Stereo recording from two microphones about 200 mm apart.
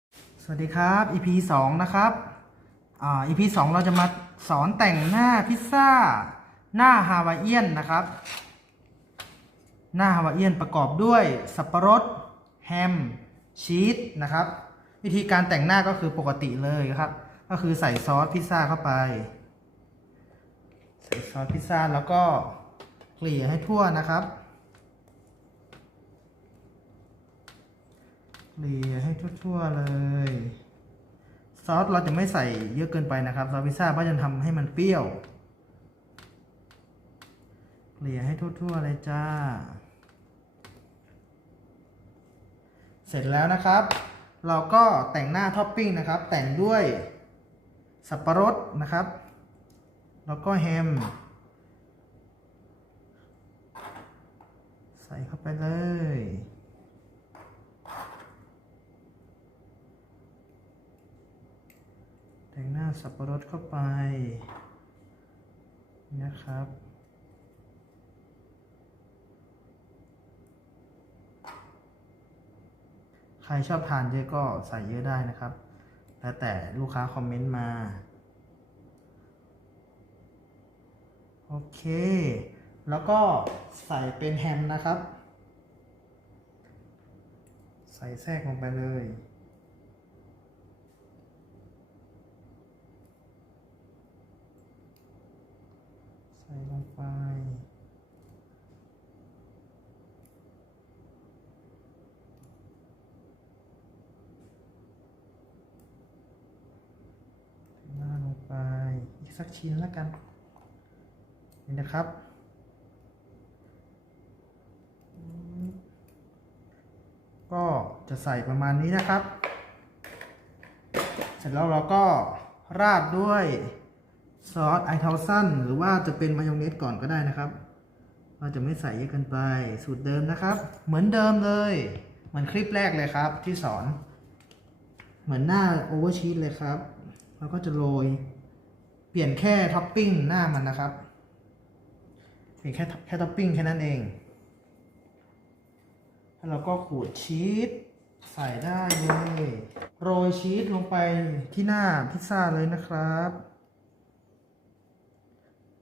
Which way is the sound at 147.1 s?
5° left (ahead or behind).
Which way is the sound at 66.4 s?
15° right (ahead or behind).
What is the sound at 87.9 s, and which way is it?
Speech, 15° right (ahead or behind).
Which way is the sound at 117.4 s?
10° right (ahead or behind).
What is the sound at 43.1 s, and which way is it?
Speech, 25° right (ahead or behind).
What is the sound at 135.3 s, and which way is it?
Speech, 20° right (ahead or behind).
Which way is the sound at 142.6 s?
5° right (ahead or behind).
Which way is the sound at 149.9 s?
20° right (ahead or behind).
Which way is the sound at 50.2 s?
10° right (ahead or behind).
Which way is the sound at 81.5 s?
15° right (ahead or behind).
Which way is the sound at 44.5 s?
5° right (ahead or behind).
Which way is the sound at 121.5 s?
10° right (ahead or behind).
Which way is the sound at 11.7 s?
15° right (ahead or behind).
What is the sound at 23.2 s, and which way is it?
Speech, 20° right (ahead or behind).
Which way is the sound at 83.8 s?
30° right (ahead or behind).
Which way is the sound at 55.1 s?
15° right (ahead or behind).